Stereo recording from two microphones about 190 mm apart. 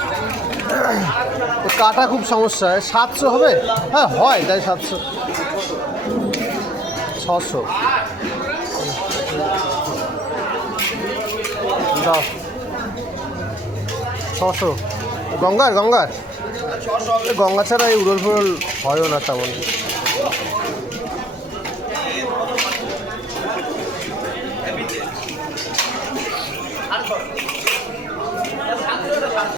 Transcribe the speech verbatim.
কাটা খুব সমস্যা। সাতশো হবে? হ্যাঁ হয়, তাই সাতশো ছশো দাও, ছশো। গঙ্গার গঙ্গার গঙ্গা ছাড়া এই উড়োল ফুড়োল হয়ও না তেমন।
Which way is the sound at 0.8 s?
20° left (ahead or behind).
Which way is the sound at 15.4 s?
15° left (ahead or behind).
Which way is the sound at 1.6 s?
20° left (ahead or behind).